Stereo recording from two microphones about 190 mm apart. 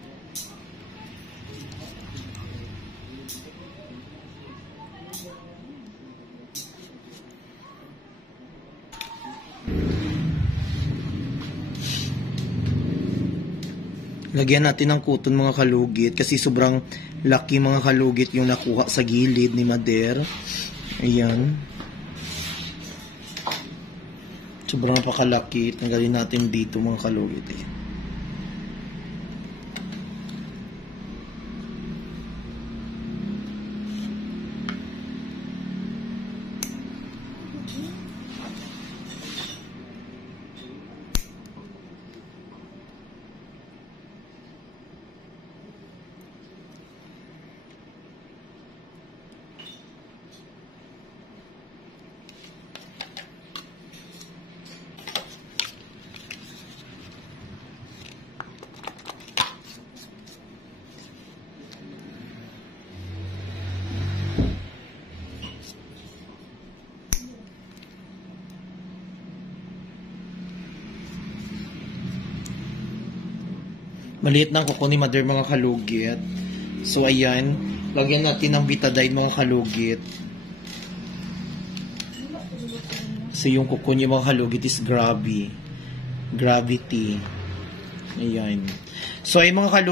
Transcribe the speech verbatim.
Lagyan natin ng kuton mga kalugit kasi sobrang laki mga kalugit yung nakuha sa gilid ni Mader. Ayan. Sobrang napakalaki. Tanggalin natin dito mga kalugit. Ayan. Maliit ng kuko ni Mader mga kalugit. So ayan, lagyan natin ng Betadine mga kalugit. So yung kuko niya mga kalugit is grabe. Gravity. Ayan. So ay mga kalugit.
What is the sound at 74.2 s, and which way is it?
A man's voice, 40° left (ahead or behind).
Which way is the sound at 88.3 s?
35° left (ahead or behind).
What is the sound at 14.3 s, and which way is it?
Speech, 55° left (ahead or behind).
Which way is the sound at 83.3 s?
35° left (ahead or behind).